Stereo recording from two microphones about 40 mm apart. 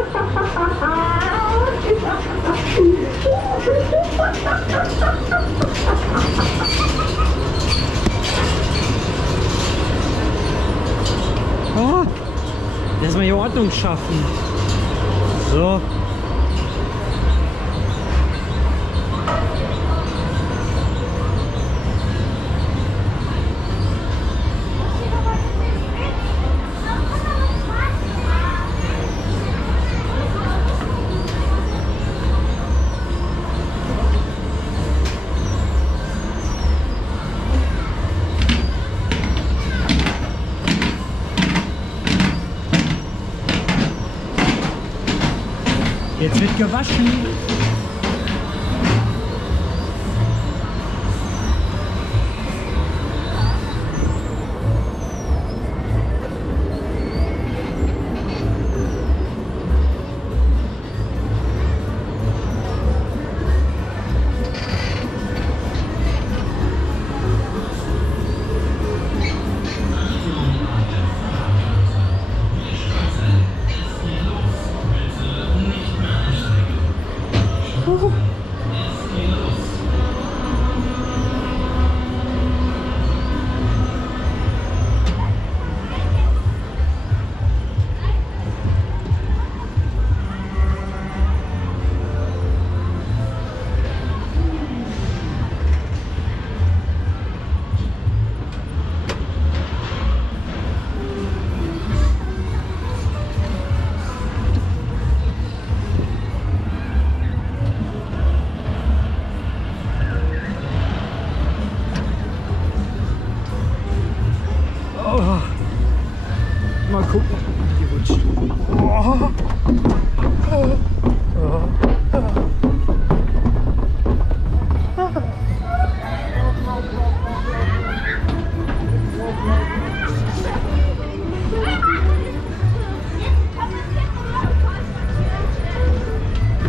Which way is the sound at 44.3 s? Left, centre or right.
Right.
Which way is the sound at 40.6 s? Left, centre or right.
Right.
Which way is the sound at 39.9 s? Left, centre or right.
Right.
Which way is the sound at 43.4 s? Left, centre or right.
Centre.